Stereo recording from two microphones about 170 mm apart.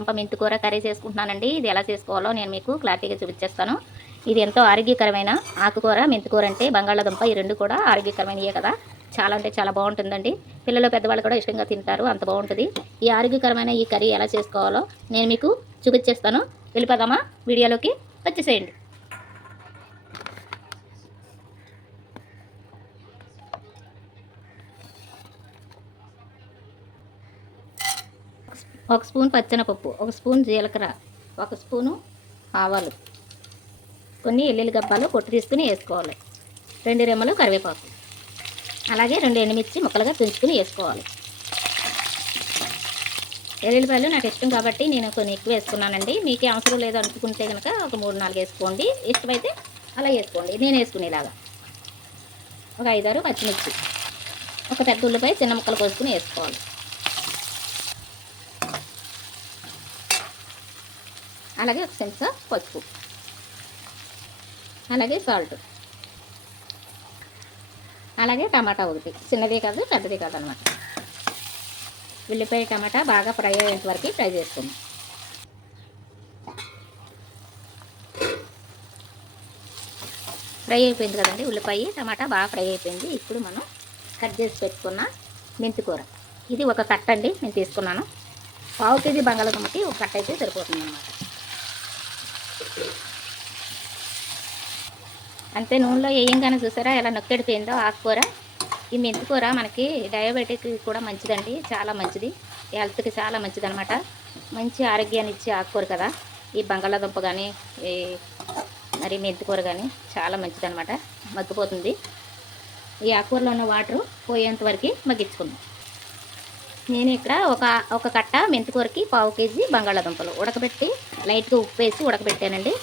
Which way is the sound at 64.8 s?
25° left (ahead or behind).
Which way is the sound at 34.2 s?
35° left (ahead or behind).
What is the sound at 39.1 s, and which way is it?
Speech, 40° left (ahead or behind).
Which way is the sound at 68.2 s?
30° left (ahead or behind).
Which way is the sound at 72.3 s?
35° left (ahead or behind).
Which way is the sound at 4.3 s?
5° right (ahead or behind).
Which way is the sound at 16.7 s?
5° right (ahead or behind).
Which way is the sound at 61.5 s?
20° left (ahead or behind).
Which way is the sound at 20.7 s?
65° left (ahead or behind).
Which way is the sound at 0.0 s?
10° left (ahead or behind).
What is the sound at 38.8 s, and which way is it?
Frying, 55° left (ahead or behind).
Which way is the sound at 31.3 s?
30° left (ahead or behind).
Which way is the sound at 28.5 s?
45° left (ahead or behind).